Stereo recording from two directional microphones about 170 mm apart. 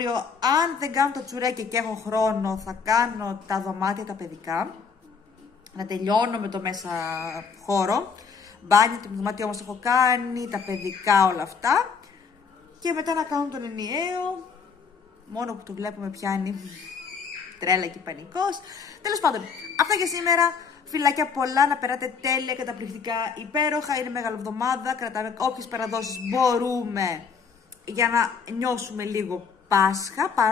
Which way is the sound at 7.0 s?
20° right (ahead or behind).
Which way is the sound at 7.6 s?
20° right (ahead or behind).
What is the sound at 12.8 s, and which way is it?
A woman's voice, 25° right (ahead or behind).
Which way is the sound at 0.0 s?
25° right (ahead or behind).